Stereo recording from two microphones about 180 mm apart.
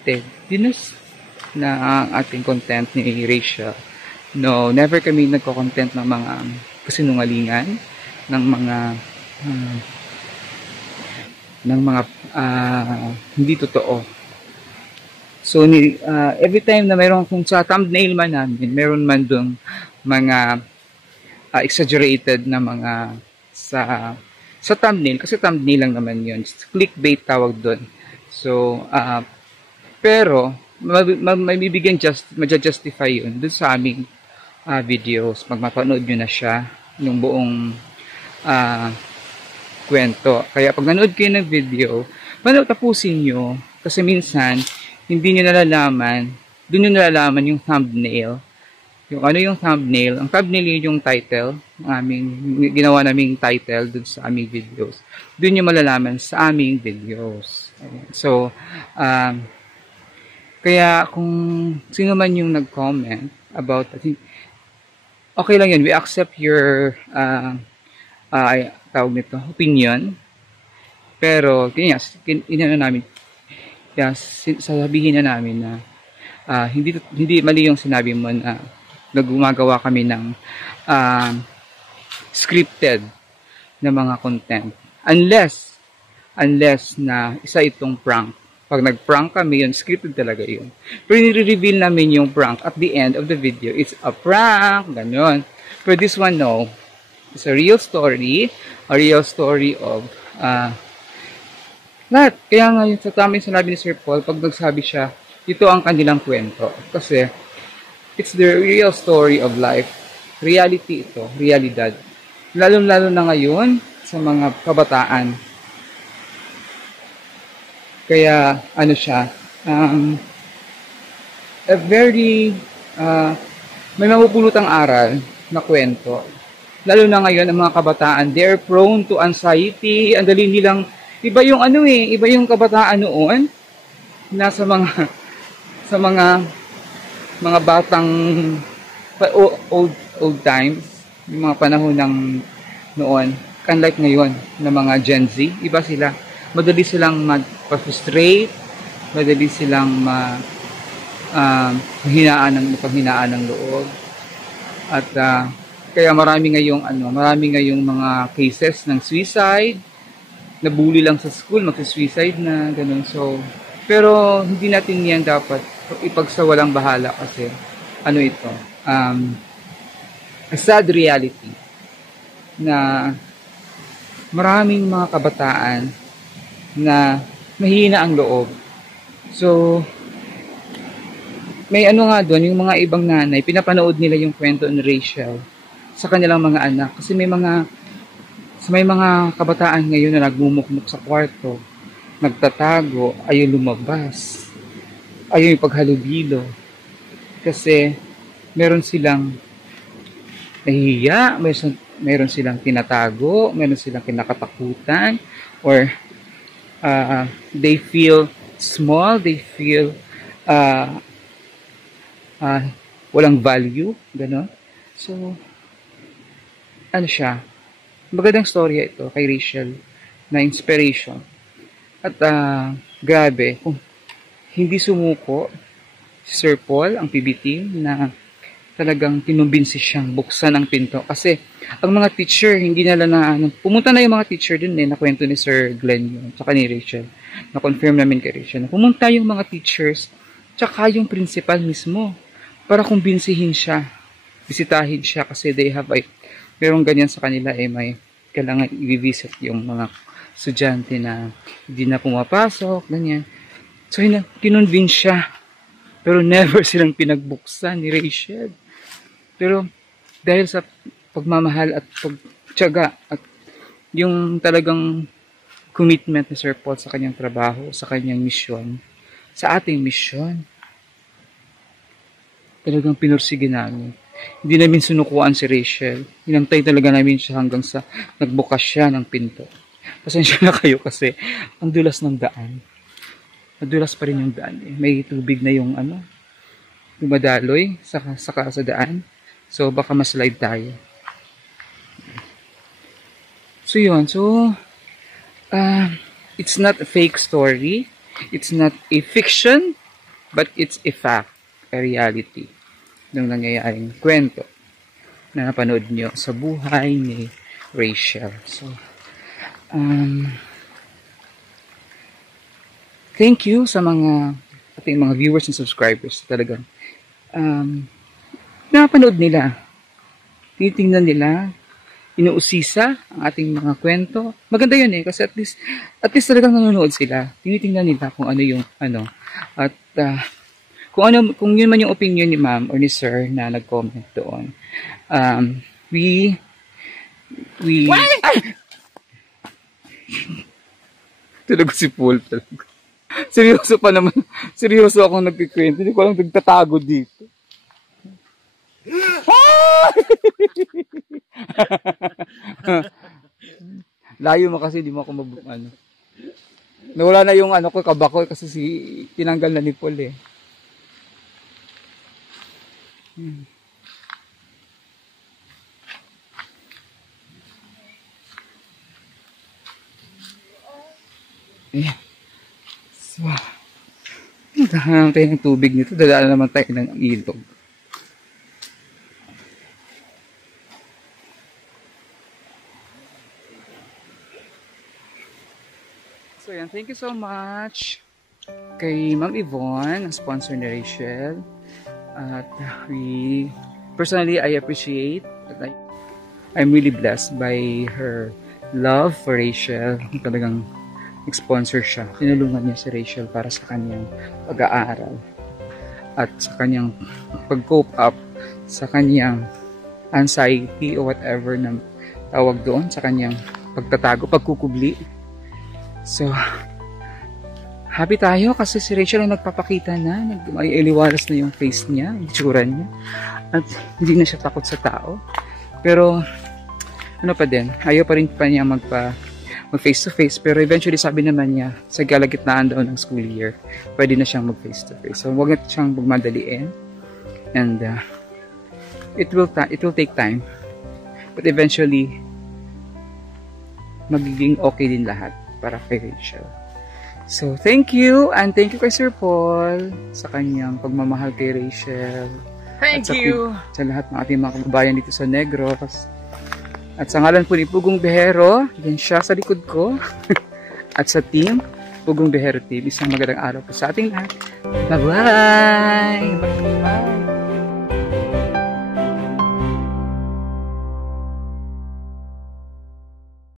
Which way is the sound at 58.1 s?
5° left (ahead or behind).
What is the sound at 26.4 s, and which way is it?
A man's voice, 10° left (ahead or behind).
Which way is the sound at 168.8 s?
5° left (ahead or behind).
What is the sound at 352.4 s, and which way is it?
Speech, 10° left (ahead or behind).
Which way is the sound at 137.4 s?
Centre (ahead or behind).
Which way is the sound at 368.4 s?
5° right (ahead or behind).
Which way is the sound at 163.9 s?
5° left (ahead or behind).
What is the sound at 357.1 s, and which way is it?
A man's voice, 25° left (ahead or behind).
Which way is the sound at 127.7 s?
5° right (ahead or behind).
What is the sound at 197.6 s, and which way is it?
Speech, centre (ahead or behind).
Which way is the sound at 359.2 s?
30° left (ahead or behind).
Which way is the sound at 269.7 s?
15° left (ahead or behind).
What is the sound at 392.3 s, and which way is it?
Speech, 10° left (ahead or behind).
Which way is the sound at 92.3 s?
5° right (ahead or behind).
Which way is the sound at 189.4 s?
5° right (ahead or behind).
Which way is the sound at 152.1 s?
5° left (ahead or behind).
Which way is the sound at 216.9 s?
5° left (ahead or behind).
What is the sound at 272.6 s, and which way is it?
Speech, 5° left (ahead or behind).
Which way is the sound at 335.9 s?
15° left (ahead or behind).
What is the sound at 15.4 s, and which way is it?
Speech, 10° left (ahead or behind).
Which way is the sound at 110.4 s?
5° left (ahead or behind).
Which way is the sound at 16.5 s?
20° left (ahead or behind).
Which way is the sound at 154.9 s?
Centre (ahead or behind).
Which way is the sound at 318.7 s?
10° left (ahead or behind).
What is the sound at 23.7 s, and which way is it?
A man's voice, centre (ahead or behind).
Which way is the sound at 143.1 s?
10° left (ahead or behind).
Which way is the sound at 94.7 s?
5° left (ahead or behind).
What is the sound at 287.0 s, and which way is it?
Speech, 10° left (ahead or behind).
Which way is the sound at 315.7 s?
5° left (ahead or behind).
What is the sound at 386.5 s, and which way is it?
Speech, 10° left (ahead or behind).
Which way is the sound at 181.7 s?
5° left (ahead or behind).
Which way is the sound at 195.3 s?
5° left (ahead or behind).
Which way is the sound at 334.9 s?
15° left (ahead or behind).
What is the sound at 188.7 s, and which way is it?
Speech, 5° left (ahead or behind).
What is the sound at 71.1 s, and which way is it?
Speech, 5° left (ahead or behind).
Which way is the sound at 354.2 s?
15° left (ahead or behind).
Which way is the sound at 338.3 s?
10° left (ahead or behind).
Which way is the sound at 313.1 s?
10° left (ahead or behind).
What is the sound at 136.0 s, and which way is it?
Speech, centre (ahead or behind).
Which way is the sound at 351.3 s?
15° left (ahead or behind).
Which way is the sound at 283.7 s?
5° left (ahead or behind).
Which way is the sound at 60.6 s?
Centre (ahead or behind).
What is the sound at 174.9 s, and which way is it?
Speech, 10° right (ahead or behind).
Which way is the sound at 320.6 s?
15° left (ahead or behind).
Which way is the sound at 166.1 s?
10° right (ahead or behind).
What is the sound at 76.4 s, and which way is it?
Speech, 5° left (ahead or behind).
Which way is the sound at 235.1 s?
15° left (ahead or behind).